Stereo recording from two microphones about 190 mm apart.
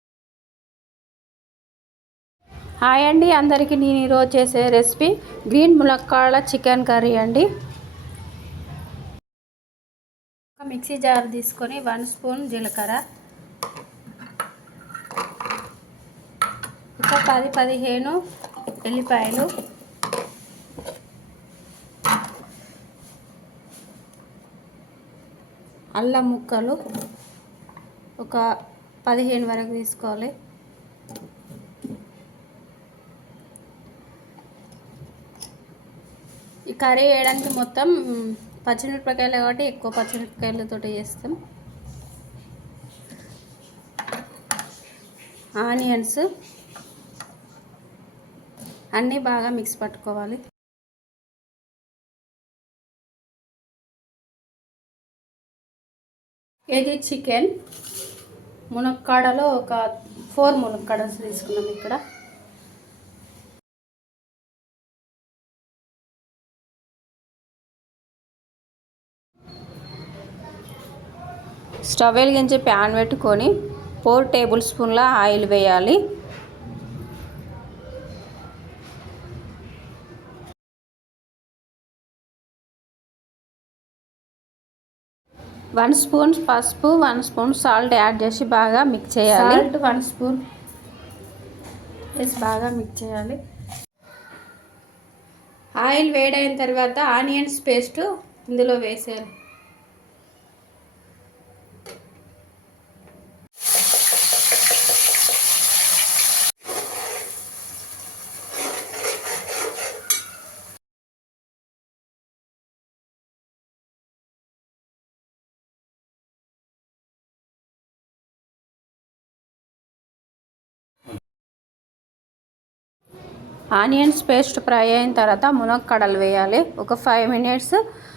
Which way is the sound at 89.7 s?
5° right (ahead or behind).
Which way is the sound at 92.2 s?
10° right (ahead or behind).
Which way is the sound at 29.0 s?
20° right (ahead or behind).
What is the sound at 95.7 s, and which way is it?
A woman's voice, 15° right (ahead or behind).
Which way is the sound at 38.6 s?
20° right (ahead or behind).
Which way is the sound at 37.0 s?
20° right (ahead or behind).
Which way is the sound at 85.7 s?
25° right (ahead or behind).